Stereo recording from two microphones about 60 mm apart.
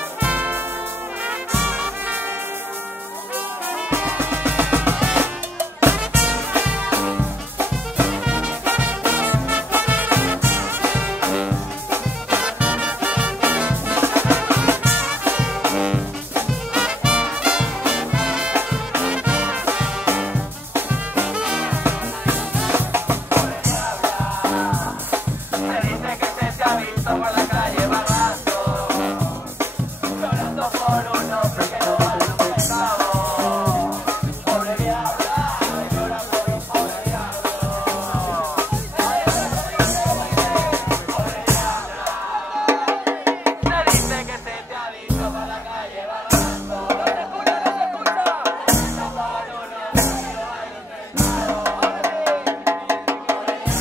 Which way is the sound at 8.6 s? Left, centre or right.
Right.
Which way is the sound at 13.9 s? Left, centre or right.
Right.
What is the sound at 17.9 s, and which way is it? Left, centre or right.
Music, centre.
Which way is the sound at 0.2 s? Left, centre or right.
Right.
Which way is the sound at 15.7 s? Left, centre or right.
Centre.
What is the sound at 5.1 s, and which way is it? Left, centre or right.
Drum, right.